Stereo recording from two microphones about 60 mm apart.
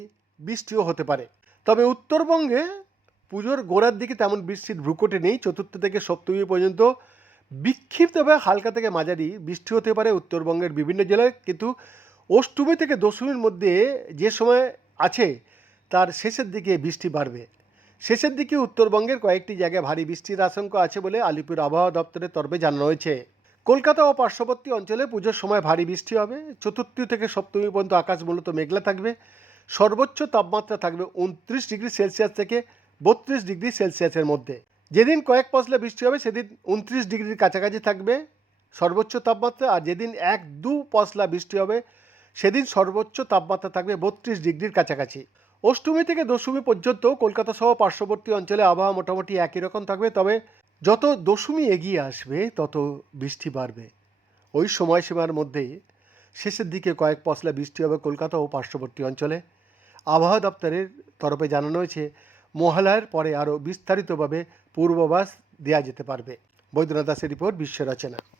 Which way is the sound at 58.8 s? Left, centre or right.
Right.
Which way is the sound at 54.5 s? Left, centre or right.
Right.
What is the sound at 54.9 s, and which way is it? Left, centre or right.
Speech, right.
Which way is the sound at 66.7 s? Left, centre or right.
Right.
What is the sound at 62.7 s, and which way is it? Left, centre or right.
Speech, right.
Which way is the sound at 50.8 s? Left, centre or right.
Right.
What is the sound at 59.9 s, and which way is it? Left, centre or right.
Speech, right.